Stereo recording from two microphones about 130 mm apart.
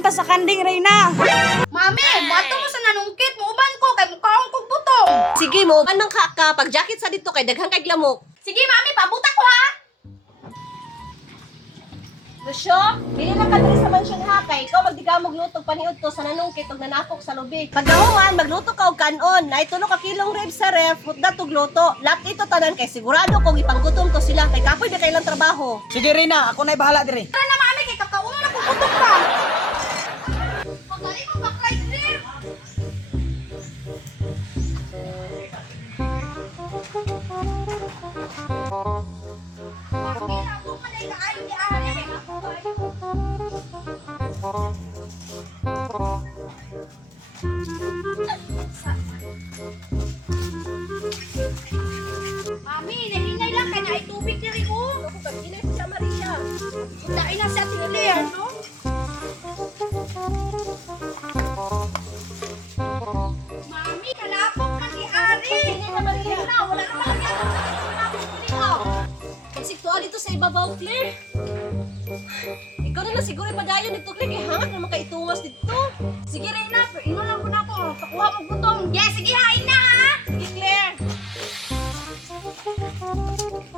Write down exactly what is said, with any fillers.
sa kanding, Reyna. Mami, bato mo sa nanungkit, muuban ko kay mukhaon kog butong. Sige mo, man man ka ka pag jacket sa dito kay daghang kay lamok. Sige mami, pabuta ko ha. Lucio, bili lang ka diri sa mansyon ha kay ikaw magdigamog luto paniud to sa nanungkit ug nanapok sa lubig. Pagdahuman magluto ka og kanon, na itulo ka kilong ribs sa ref, putda tog luto. Lap ito tanan kay sigurado kung ipanggutom to sila kay kapoy na kailang trabaho. Sige Reyna, ako na'y bahala diri. Tara na mami kay kakauno na kung gutom ka. Pagdali mo baklay sir. Mami, nahinay lang kanya ay tubig na rin ko. Ako, pag-inay siya Maria. Puntain na siya tili, ano? Mami, kalapok na si Ari. Hindi na Maria na, wala na lang yan. Konsiktual ito sa ibabaw, Claire. Ikaw na lang siguro ipadayon dito, Claire. Kaya hangat naman kaituwas dito. Sige, Reyna, ino lang ko na ako. Pakuha mo butong. Yes, sige, hain na ha. Sige, Claire.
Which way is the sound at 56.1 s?
Centre (ahead or behind).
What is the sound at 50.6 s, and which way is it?
Music, centre (ahead or behind).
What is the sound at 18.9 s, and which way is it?
A woman's voice, 20° left (ahead or behind).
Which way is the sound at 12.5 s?
Centre (ahead or behind).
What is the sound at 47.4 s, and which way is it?
Music, centre (ahead or behind).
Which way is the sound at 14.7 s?
Centre (ahead or behind).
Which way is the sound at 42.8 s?
Centre (ahead or behind).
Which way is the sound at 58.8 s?
Centre (ahead or behind).